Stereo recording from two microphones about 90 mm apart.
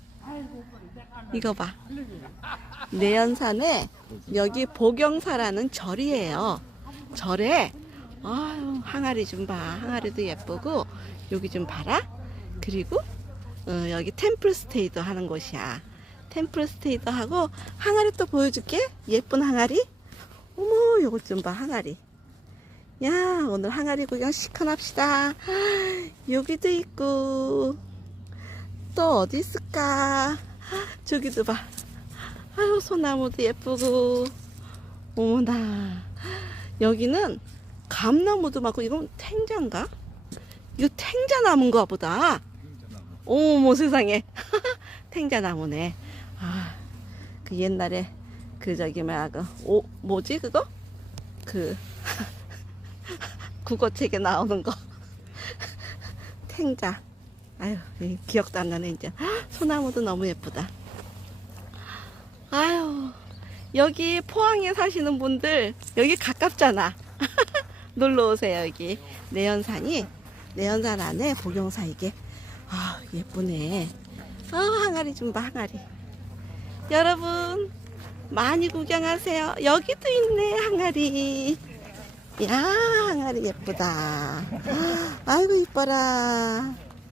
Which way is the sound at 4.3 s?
35° left (ahead or behind).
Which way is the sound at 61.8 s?
15° right (ahead or behind).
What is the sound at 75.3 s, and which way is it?
Speech, 25° left (ahead or behind).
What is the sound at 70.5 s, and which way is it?
Speech, 45° left (ahead or behind).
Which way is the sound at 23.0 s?
25° left (ahead or behind).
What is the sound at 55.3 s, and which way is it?
Gasp, 15° left (ahead or behind).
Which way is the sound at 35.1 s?
20° left (ahead or behind).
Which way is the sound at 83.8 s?
40° left (ahead or behind).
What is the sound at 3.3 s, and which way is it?
Speech, 45° left (ahead or behind).